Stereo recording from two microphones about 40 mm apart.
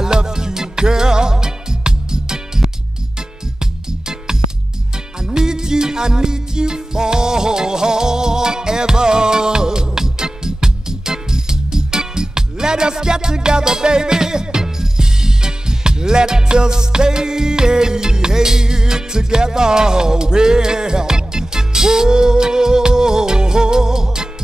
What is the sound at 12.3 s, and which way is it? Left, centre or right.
Music, centre.